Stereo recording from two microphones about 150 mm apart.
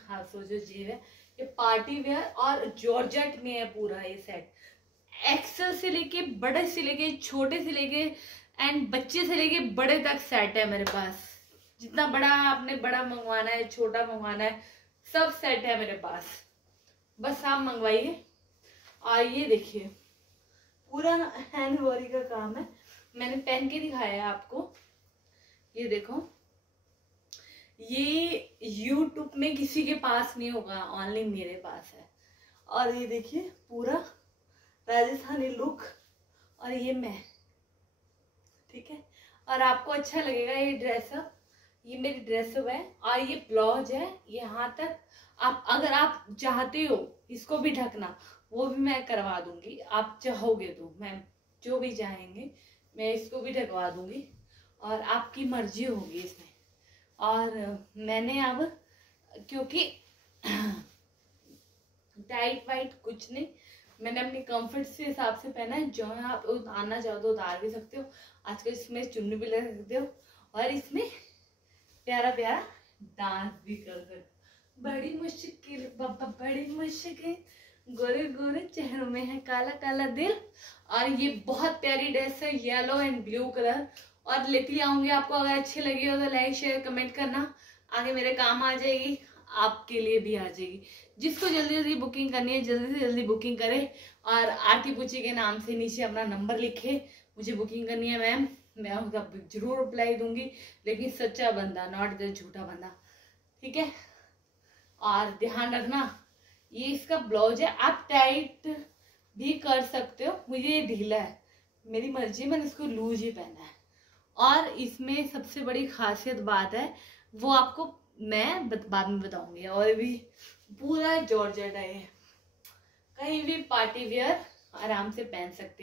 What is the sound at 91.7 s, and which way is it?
A woman's voice, 20° left (ahead or behind).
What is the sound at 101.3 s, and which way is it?
A woman's voice, 20° left (ahead or behind).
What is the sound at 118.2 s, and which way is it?
Speech, 20° left (ahead or behind).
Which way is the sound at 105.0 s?
25° left (ahead or behind).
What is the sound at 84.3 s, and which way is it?
A woman's voice, 20° left (ahead or behind).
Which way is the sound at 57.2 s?
25° left (ahead or behind).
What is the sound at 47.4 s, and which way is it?
Speech, 25° left (ahead or behind).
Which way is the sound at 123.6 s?
15° left (ahead or behind).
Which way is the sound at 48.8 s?
20° left (ahead or behind).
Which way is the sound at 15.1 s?
20° left (ahead or behind).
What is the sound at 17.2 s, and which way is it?
A woman's voice, 20° left (ahead or behind).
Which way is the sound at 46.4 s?
15° left (ahead or behind).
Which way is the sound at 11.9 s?
20° left (ahead or behind).